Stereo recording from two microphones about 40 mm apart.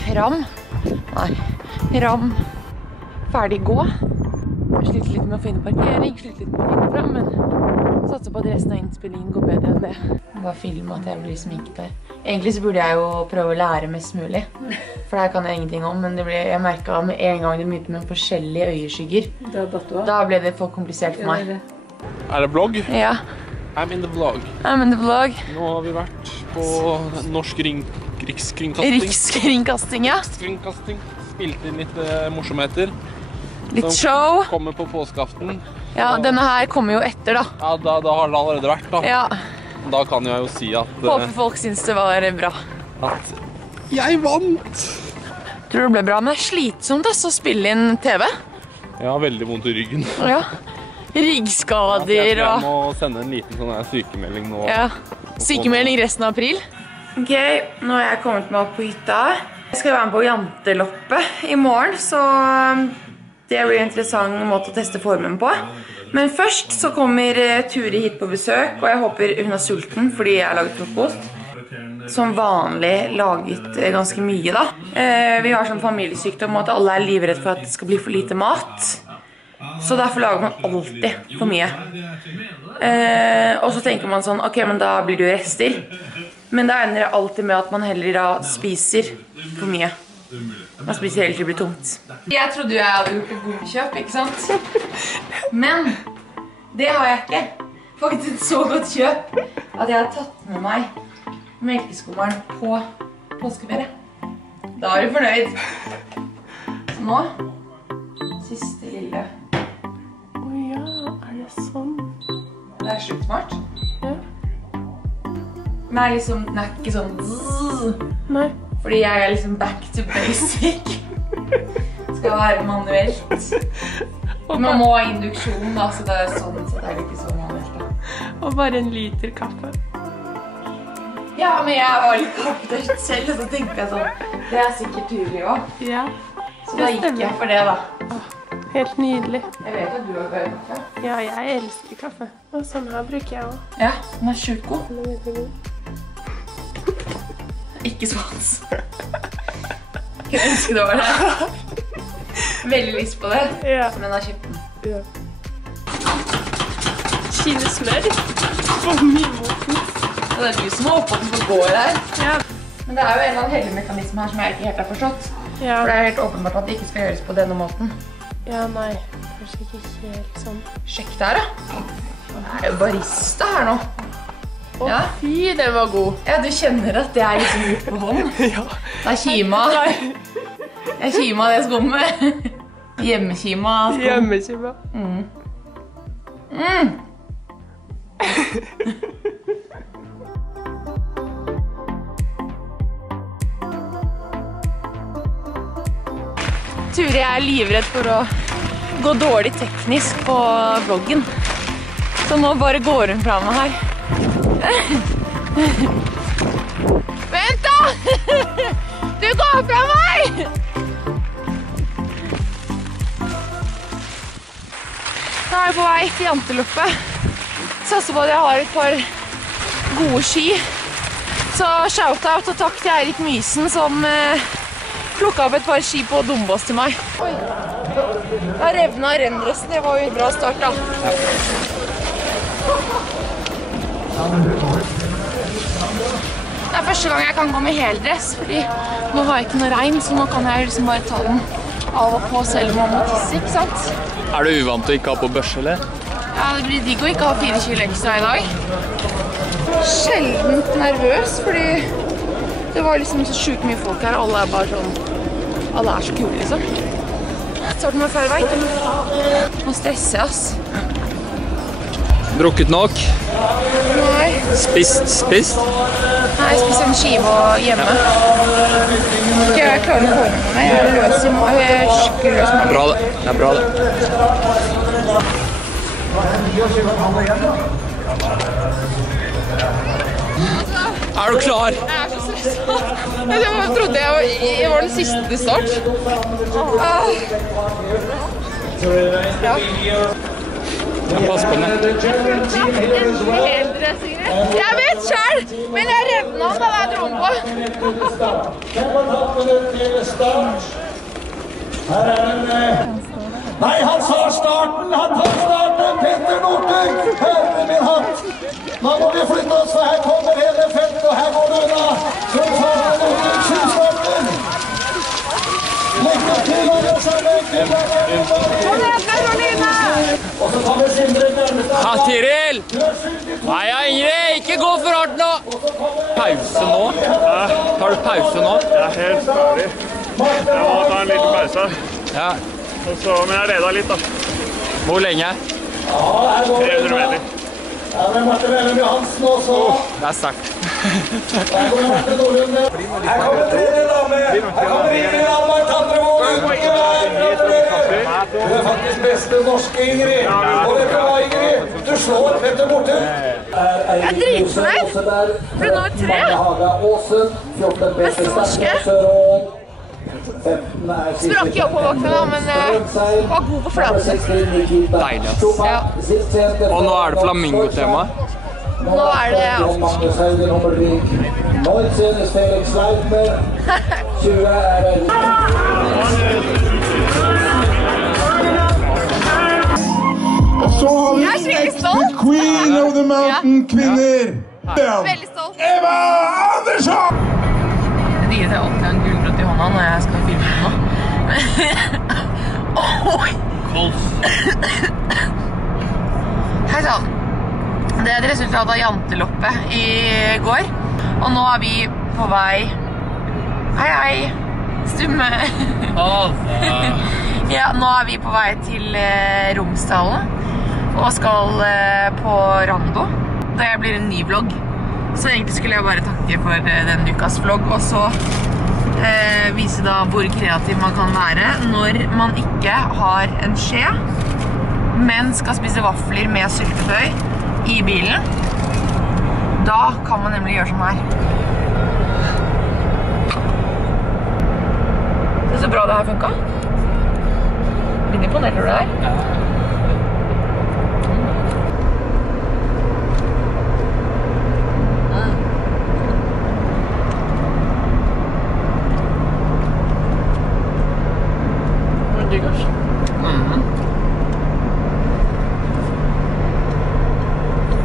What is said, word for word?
Ram. Nei, Ram. Ferdig gå. Jeg sliter litt med å finne parkering, sliter litt med å finne frem, men satser på at resten av innspillingen går bedre enn det. Bare film at jeg blir sminket her. Egentlig så burde jeg jo prøve å lære mest mulig, for det her kan jeg ingenting om, men det ble, jeg merket med en gang det begynte med forskjellige øyeskygger. Da ble det for komplisert for meg. Er det vlogg? Ja. I'm in the vlog. I'm in the vlog. Nå har vi vært på norsk ring, rikskringkasting. Rikskringkasting, ja. Rikskringkasting. Spilte inn litt uh, morsomheter. Litt show. Kommer på påskeaften. Ja, og denne her kommer jo etter da. Ja, da, da har det allerede vært da. Ja. Da kan jeg jo si at... Håper folk syns det var bra. At jeg vant! Tror det ble bra, men det er slitsomt å spille inn T V. Ja, veldig vondt i ryggen. Ja. Ryggskader ja, jeg, jeg og... Jeg må sende en liten sånn her sykemelding nå. Ja. Sykemelding resten av april. Ok, nå har jeg kommet meg opp på hytta. Jeg skal være med på janteloppet i morgen, så... Det blir en interessant måte å teste formen på. Men først så kommer Turi hit på besøk, og jeg håper hun er sulten fordi jeg har laget frokost. Som vanlig laget ganske mye da. Vi har sånn familiesykdom at alle er livredd for at det skal bli for lite mat. Så derfor lager man alltid for mye. Og så tenker man sånn, ok, men da blir det jo rester. Men da ender det alltid med at man heller da spiser for mye. Man spiser helt til det blir tomt. Jeg trodde jeg hadde gjort et god kjøp, ikke sant? Men det har jeg ikke. Faktisk et så godt kjøp at jeg har tatt med meg melkeskummeren på påskeferie. Da er du fornøyd. Så nå, siste lille. Å ja, er det sånn? Det er sjukt smart. Ja. Men det er liksom, den er ikke sånn Nei. Fordi jeg er liksom back to basic. Skal være manuelt. Man må ha induksjon da, så det er sånn, så det er ikke så manuelt da. Og bare en liter kaffe. Ja, men jeg var litt kaffetørst selv, så tenkte jeg sånn, det er sikkert tydelig også. Ja. Så da gikk jeg for det da. Åh, helt nydelig. Jeg vet at du har glad i kaffe. Ja, jeg elsker kaffe. Og sånn her bruker jeg også. Ja, den er sjukt god. Den er veldig god. Ikke svans. Jeg ønsker det var det. Veldig lyst på det, ja. Men den har kjøpt den. Ja. Kinesmør. For mye måten. Det er du som har oppått den på går her. Ja. Men det er jo en eller annen heldig mekanisme her som jeg ikke helt har forstått. Ja. For det er helt åpenbart at det ikke skal gjøres på denne måten. Ja, nei. Kanskje ikke helt sånn. Sjekk der da. Det er jo barista her nå. Å ja. Fy, den var god. Ja, du kjenner at det er liksom gjort på hånd. Ja. Det er kima. Jeg kima det skummet. Hjemmekima skum. Hjemmekima. Mm. Mm. Turi er livredd for å gå dårlig teknisk på vloggen. Så nå bare går hun fra meg her. Vent da! Du går fra meg! Nå er jeg på vei til janteloppet. Satser på at jeg har et par gode ski. Så shoutout og takk til Eirik Mysen som eh, plukket opp et par ski på Dombås til meg. Oi, da revna rennresten. Det var jo en bra start da. Ja. Det er første gang jeg kan gå med heldress, fordi nå har jeg ikke noe regn, så nå kan jeg liksom bare ta den av og på selv om man må tisse, ikke sant? Er det uvant å ikke ha på børse, eller? Ja, det blir digg å ikke ha fire kilo ekstra i dag. Sjeldent nervøs, fordi det var liksom så sjukt mye folk her. Alle er bare sånn, alle er så kule, liksom. Starten med feil vei. Nå stresser jeg, ass. Drukket nok? Nei. Spist, spist? Nei, jeg spiser en skive hjemme. Ikke jeg klarer å komme med meg. Jeg er løs i meg. Jeg er skikkelig løs i meg. Bra det. Det er bra det. Er du klar? Jeg er så stresset. Jeg trodde jeg var, jeg var den siste til start. Ah. Ja. Pass på meg. Jeg vet selv, men jeg revna da jeg dro den på. Her er den... Nei, han sa starten! Han tar starten! Petter Northug! Hørte min hatt! Nå må vi flytte oss, for her kommer hele feltet, og her går det unna! Så tar han Northug sin starten! Lykke til, alle sammen! Kom igjen, Karoline! Og så tar vi Sindre nærmest. Ha, Tiril! Nei, Ingrid, ikke gå for hardt nå! Pause nå? Ja. Tar du pause nå? Jeg er helt ferdig. Jeg må ta en liten pause. Ja. Så, men jeg ledet litt, da. Hvor lenge? tre hundre meter. Ja, det er Marte Vellum Johansen også. Oh, det er sterkt. Her kommer Marte Nordlund. Her kommer tredje dame. Her kommer Ingrid Almar Tandrevold. Du er faktisk beste norske, Ingrid. Og vet du hva, Ingrid? Du slår Petter Northug. Jeg er dritfornøyd. For nå er tre. Beste norske. Sprakk jeg opp på vakten da, men jeg var god på flaten. Deilig, ass. Ja. Og nå er det flamingo-tema? Nå er det afterski. Jeg er skikkelig stolt. Queen of the mountain, kvinner. Veldig stolt. Eva Andersson! Jeg digger at jeg alltid har en gulrot i hånda når jeg skal filme nå. Oi! Kols. Hei sann. Det er et resultat av janteloppet i går. Og nå er vi på vei. Hei, hei. Stumme. Ja, nå er vi på vei til Romsdalen. Og skal på Rando. Det blir en ny vlogg. Så egentlig skulle jeg bare takke for den ukas vlogg, og så eh, vise da hvor kreativ man kan være når man ikke har en skje, men skal spise vafler med syltetøy i bilen. Da kan man nemlig gjøre sånn her. Det er så bra det her funket. Litt imponerer du der? Ja. Mm-hmm.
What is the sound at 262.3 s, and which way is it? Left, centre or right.
Speech, centre.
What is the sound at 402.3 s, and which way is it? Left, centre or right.
Speech, centre.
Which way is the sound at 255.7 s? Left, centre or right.
Centre.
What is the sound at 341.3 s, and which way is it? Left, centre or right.
Speech, right.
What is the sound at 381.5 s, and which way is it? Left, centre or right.
A woman's voice, centre.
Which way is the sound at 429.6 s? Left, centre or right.
Centre.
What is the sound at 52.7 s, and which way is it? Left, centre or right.
Speech, right.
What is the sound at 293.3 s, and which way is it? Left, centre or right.
Speech, left.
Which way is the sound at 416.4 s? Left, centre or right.
Centre.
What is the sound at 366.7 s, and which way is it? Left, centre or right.
Speech, centre.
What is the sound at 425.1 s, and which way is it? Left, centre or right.
Speech, centre.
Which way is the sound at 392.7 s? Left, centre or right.
Centre.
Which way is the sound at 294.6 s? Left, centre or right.
Centre.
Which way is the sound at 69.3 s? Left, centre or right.
Centre.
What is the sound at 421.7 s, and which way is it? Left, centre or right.
Speech, centre.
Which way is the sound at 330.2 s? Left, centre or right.
Centre.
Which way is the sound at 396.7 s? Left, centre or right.
Centre.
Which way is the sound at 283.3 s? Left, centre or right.
Centre.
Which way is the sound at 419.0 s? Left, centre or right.
Centre.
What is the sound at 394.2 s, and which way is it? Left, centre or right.
Cough, centre.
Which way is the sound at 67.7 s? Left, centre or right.
Right.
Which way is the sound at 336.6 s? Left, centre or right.
Centre.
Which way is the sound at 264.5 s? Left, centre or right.
Centre.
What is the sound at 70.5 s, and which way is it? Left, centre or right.
Speech, right.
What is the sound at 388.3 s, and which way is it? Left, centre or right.
Vehicle, centre.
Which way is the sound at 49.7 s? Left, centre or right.
Centre.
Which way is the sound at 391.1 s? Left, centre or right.
Centre.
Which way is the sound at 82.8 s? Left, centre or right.
Centre.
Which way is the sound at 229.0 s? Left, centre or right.
Centre.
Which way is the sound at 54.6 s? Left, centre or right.
Centre.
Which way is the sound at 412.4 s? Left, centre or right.
Centre.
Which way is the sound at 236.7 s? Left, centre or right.
Centre.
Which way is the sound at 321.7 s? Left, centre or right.
Centre.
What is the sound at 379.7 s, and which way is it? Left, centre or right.
Music, right.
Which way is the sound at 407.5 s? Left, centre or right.
Centre.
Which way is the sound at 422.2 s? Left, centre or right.
Centre.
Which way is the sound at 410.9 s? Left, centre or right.
Centre.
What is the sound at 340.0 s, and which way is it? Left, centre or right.
Speech, centre.